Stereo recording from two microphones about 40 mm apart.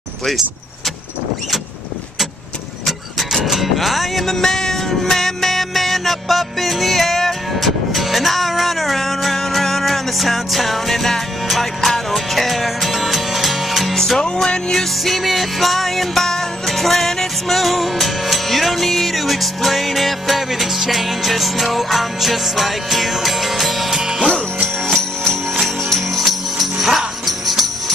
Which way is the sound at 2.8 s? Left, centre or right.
Centre.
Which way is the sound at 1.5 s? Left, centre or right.
Centre.